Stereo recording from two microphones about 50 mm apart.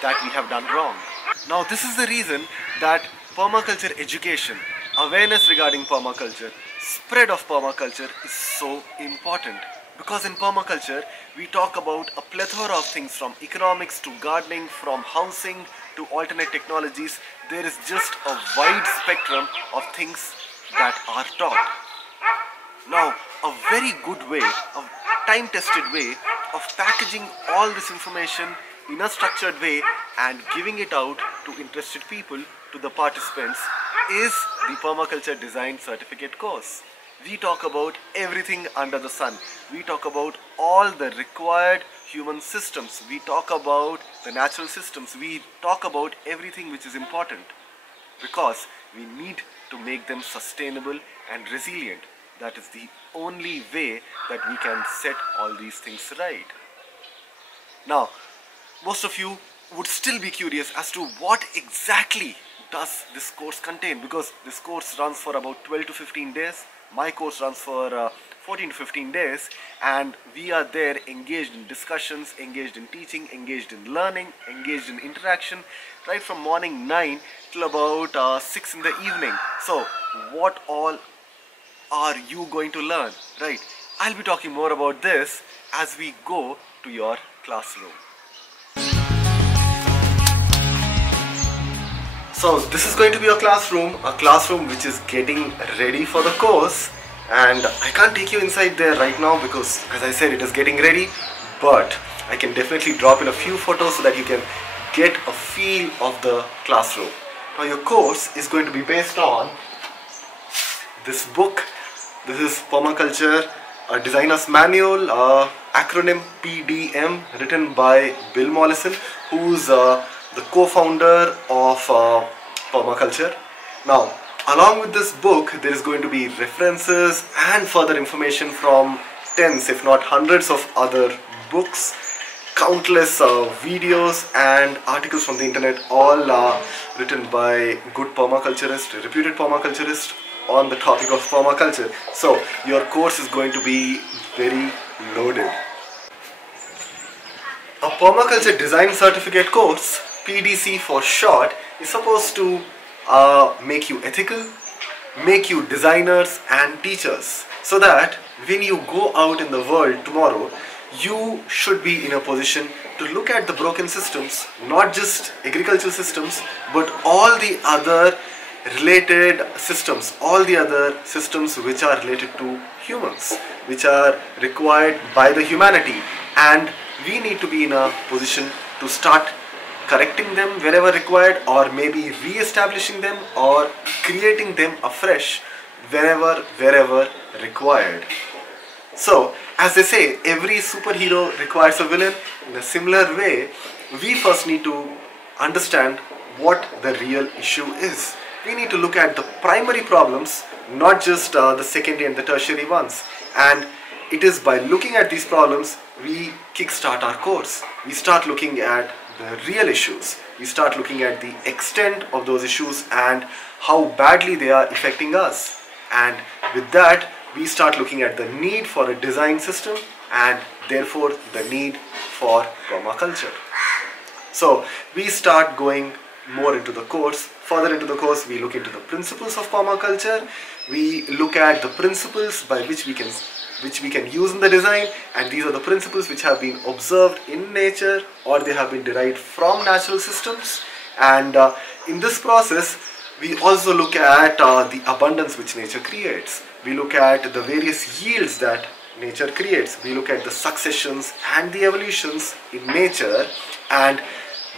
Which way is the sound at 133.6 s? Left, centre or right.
Centre.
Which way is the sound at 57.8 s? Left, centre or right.
Centre.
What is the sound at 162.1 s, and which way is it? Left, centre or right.
Speech, centre.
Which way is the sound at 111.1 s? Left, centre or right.
Centre.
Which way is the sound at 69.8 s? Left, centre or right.
Centre.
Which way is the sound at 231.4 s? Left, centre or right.
Centre.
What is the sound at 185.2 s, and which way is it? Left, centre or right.
Speech, centre.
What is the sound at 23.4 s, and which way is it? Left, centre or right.
Speech, centre.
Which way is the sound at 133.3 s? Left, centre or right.
Centre.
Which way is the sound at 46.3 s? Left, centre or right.
Centre.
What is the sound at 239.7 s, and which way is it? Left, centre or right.
Speech, centre.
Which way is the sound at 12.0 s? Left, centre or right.
Centre.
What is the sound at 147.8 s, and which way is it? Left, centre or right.
Speech, centre.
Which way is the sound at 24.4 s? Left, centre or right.
Left.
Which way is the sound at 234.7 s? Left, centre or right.
Centre.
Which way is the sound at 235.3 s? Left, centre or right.
Centre.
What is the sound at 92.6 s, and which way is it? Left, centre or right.
A man's voice, centre.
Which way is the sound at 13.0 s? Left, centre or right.
Centre.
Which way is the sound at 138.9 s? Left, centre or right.
Centre.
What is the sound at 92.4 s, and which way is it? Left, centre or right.
A man's voice, centre.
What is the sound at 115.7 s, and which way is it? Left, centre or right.
Speech, centre.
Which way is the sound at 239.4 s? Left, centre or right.
Centre.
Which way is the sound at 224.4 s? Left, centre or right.
Centre.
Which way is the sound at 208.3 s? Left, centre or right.
Centre.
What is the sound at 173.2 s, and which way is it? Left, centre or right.
Speech, centre.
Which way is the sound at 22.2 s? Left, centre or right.
Centre.